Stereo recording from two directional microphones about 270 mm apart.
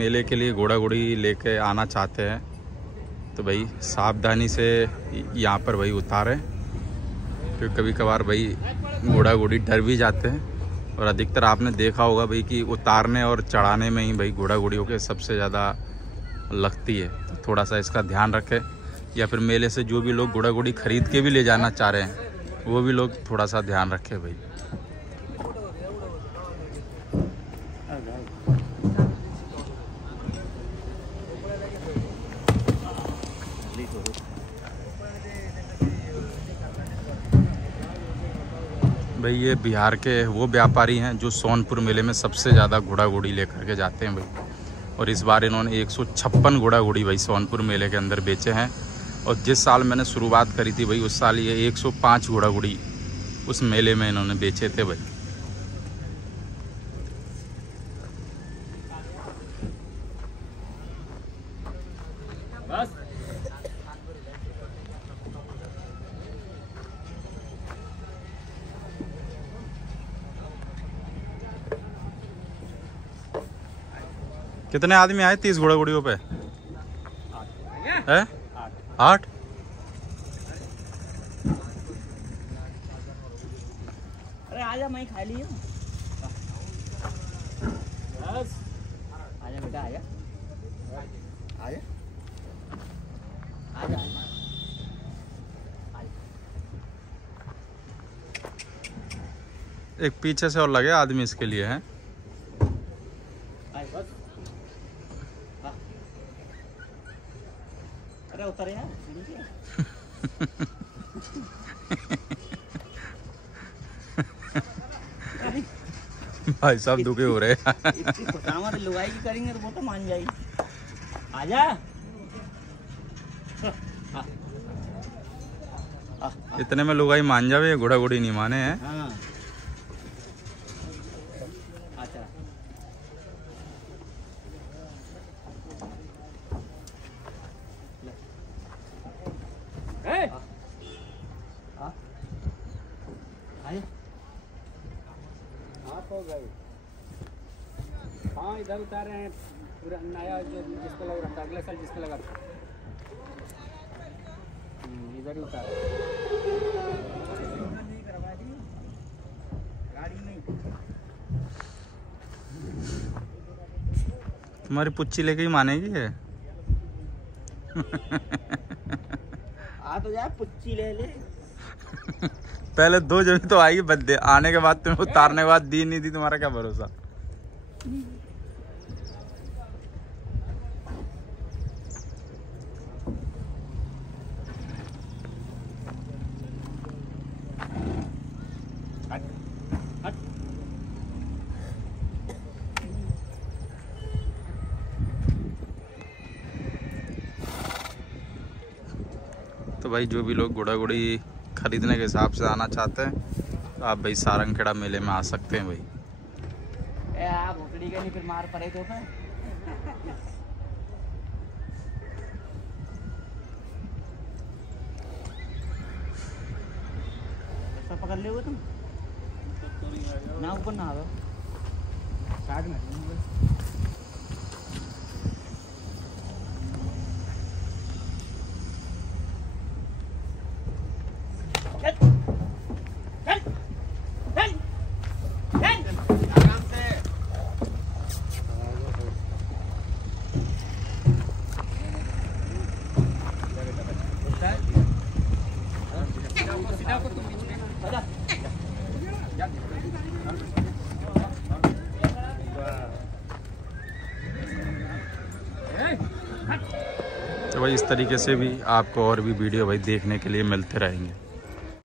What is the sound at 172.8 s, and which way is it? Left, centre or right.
Speech, centre.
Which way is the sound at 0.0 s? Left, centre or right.
Centre.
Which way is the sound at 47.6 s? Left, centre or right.
Centre.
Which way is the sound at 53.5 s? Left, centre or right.
Centre.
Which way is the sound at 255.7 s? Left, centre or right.
Left.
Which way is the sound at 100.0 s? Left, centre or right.
Centre.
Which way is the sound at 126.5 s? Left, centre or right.
Centre.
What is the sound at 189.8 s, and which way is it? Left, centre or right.
Vehicle, right.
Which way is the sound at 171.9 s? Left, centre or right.
Centre.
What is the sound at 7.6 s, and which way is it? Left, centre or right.
Speech, centre.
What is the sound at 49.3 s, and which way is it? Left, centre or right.
Speech, centre.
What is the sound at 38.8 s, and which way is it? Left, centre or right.
Speech, centre.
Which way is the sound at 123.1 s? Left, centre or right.
Right.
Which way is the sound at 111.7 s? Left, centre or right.
Centre.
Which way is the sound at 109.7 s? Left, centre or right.
Centre.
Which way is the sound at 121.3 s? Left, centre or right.
Centre.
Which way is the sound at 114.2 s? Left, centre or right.
Centre.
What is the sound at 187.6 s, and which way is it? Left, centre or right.
Roaring cats, centre.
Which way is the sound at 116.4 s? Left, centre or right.
Centre.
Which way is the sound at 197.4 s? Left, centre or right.
Centre.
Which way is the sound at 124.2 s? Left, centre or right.
Centre.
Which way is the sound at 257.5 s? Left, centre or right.
Centre.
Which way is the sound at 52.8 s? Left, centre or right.
Right.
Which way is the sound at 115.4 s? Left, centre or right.
Left.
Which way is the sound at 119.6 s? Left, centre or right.
Centre.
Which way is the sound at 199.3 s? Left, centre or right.
Centre.